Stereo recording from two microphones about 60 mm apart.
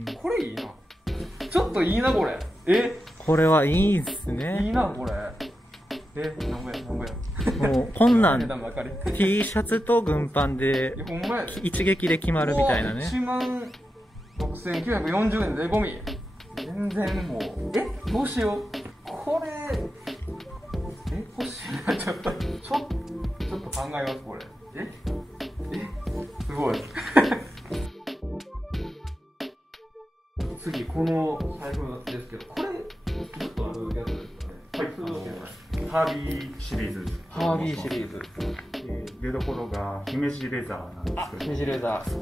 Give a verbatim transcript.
これいいな。ちょっといいなこれ。え、これはいいっすね。いいなこれ。え、なんぼやなんぼや。もうこんなん T シャツと軍パンで一撃で決まるみたいなね。いちまんろくせんきゅうひゃくよんじゅうえん税込み。全然もう、え、どうしよう。これえ、欲しいな。ちょっとちょちょっと考えます。これええ、すごい。次この財布ですけど、これずっとあるやつですかね。はい、ハービーシリーズ。ハービーシリーズ。えー、出どころが姫路レザーなんですけど。あ、姫路レザー。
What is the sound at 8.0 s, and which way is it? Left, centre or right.
Speech, left.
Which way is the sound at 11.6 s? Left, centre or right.
Left.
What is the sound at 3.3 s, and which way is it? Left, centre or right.
Speech, left.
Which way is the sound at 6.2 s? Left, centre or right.
Centre.